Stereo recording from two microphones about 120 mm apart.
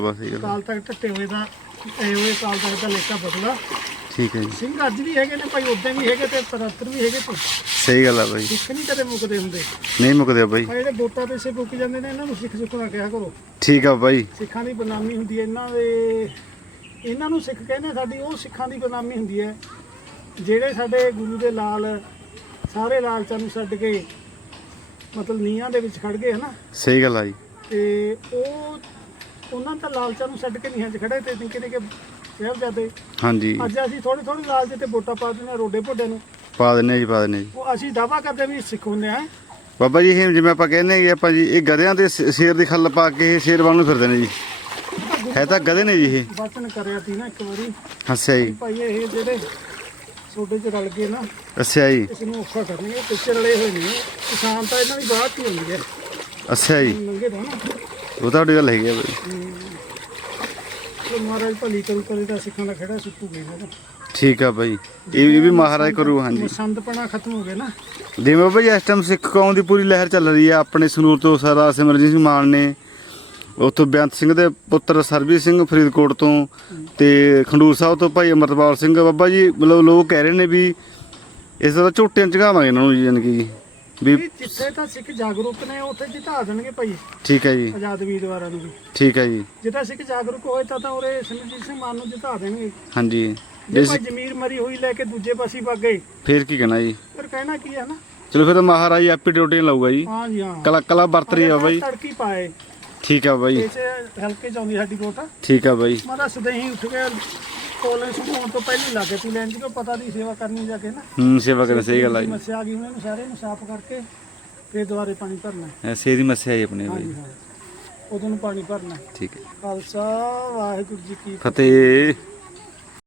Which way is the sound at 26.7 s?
35° left (ahead or behind).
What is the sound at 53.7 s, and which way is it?
Speech, 45° right (ahead or behind).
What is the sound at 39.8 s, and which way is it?
Speech, 35° left (ahead or behind).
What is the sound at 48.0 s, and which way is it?
Speech, 30° left (ahead or behind).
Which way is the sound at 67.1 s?
5° left (ahead or behind).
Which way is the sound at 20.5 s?
25° left (ahead or behind).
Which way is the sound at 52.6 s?
Centre (ahead or behind).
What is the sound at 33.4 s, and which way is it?
Speech, 35° left (ahead or behind).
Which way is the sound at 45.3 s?
40° left (ahead or behind).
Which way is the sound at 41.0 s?
35° left (ahead or behind).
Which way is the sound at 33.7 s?
25° left (ahead or behind).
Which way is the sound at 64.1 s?
35° left (ahead or behind).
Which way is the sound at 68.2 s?
30° left (ahead or behind).